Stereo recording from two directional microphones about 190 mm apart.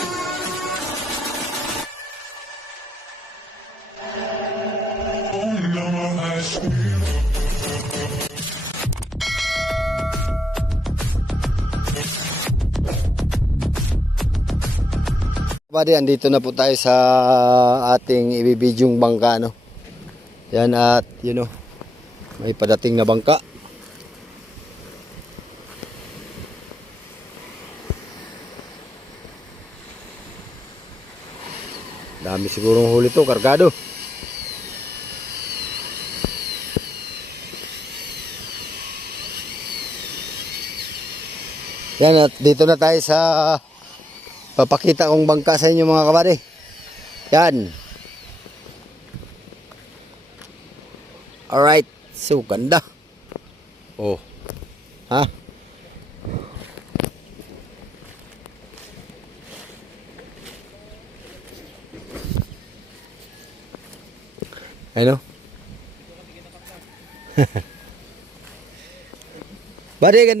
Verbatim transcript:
Bari, andito na po tayo sa ating ibibidyong bangka, no? Yan, at you know, may padating na bangka. Dami sigurong huli to, kargado. Yan, at dito na tayo sa papakita kong bangka sa inyo, mga kabady. Yan. Alright. So, ganda. Oh. Ha? Ano? Bade, ganda.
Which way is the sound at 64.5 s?
25° right (ahead or behind).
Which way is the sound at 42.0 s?
30° right (ahead or behind).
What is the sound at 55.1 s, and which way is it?
Speech, 25° right (ahead or behind).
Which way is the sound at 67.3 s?
50° right (ahead or behind).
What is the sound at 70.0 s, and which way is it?
Speech, 55° right (ahead or behind).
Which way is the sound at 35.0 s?
60° right (ahead or behind).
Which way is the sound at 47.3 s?
20° right (ahead or behind).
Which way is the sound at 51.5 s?
20° right (ahead or behind).